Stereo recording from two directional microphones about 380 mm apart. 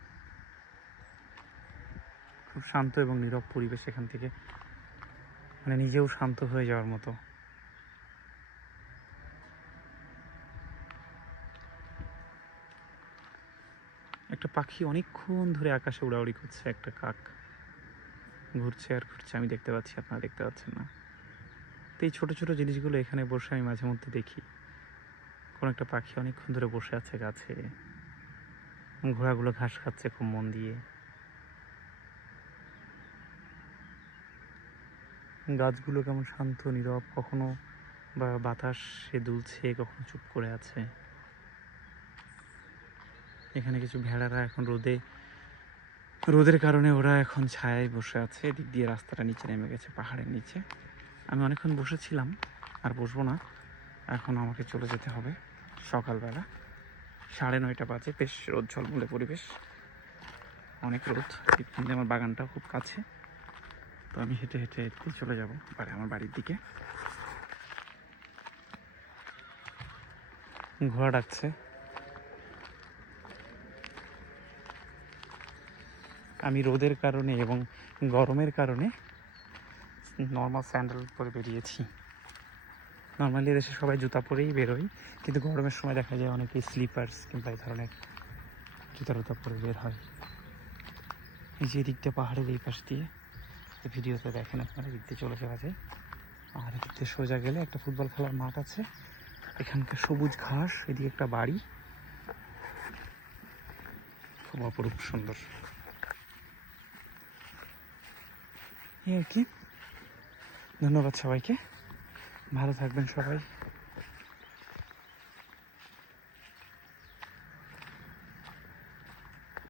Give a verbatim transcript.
খুব শান্ত এবং নীরব পরিবেশ এখান থেকে, মানে নিজেও শান্ত হয়ে যাওয়ার মতো। একটা পাখি অনেকক্ষণ ধরে আকাশে উড়াউড়ি করছে, একটা কাক ঘুরছে আর ঘুরছে, আমি দেখতে পাচ্ছি, আপনারা দেখতে পাচ্ছেন না। তো এই ছোটো ছোটো জিনিসগুলো এখানে বসে আমি মাঝে মধ্যে দেখি। কোনো একটা পাখি অনেকক্ষণ ধরে বসে আছে গাছে, ঘোড়াগুলো ঘাস খাচ্ছে খুব মন দিয়ে। গাছগুলো কেমন শান্ত নীরব, কখনো বা বাতাসে দুলছে, কখনো চুপ করে আছে। এখানে কিছু ভেড়ারা এখন রোদে রোদের কারণে ওরা এখন ছায়ায় বসে আছে। এদিক দিয়ে রাস্তাটা নিচে নেমে গেছে, পাহাড়ের নিচে। আমি অনেকক্ষণ বসেছিলাম, আর বসবো না, এখন আমাকে চলে যেতে হবে। সকালবেলা সাড়ে নয়টা বাজে, বেশ রোদ ঝলমলে পরিবেশ, অনেক রোদ। কিন্তু আমার বাগানটাও খুব কাছে, তো আমি হেঁটে হেঁটে হেঁটে চলে যাবো আমার বাড়ির দিকে। ঘোড়া ডাকছে, আমি রোদের কারণে এবং গরমের কারণে নর্মাল স্যান্ডেল পরে বেরিয়েছি। নর্মালি দেশে সবাই জুতা পরেই বেরোয়, কিন্তু গরমের সময় দেখা যায় অনেকেই স্লিপার্স কিংবা এই ধরনের জুতা টুতা পরে বের হয়। এই যে দিকটা পাহাড়ের এই পাশ দিয়ে ভিডিওতে দেখেন আপনারা, দিক দিয়ে চলে যাওয়া যায়। আর এদিক দিয়ে সোজা গেলে একটা ফুটবল খেলার মাঠ আছে, এখানকার সবুজ ঘাস, এদিকে একটা বাড়ি, খুব অপরূপ সুন্দর। এই আর কি, ধন্যবাদ সবাইকে, ভালো থাকবেন সবাই।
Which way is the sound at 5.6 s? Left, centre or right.
Centre.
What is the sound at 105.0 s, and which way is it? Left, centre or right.
Speech, centre.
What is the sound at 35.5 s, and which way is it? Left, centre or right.
Speech, centre.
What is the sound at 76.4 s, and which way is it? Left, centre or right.
Speech, centre.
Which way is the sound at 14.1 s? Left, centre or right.
Centre.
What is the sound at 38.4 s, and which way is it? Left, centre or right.
Speech, centre.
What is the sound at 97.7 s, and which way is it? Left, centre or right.
Speech, centre.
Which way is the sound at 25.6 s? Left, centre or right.
Centre.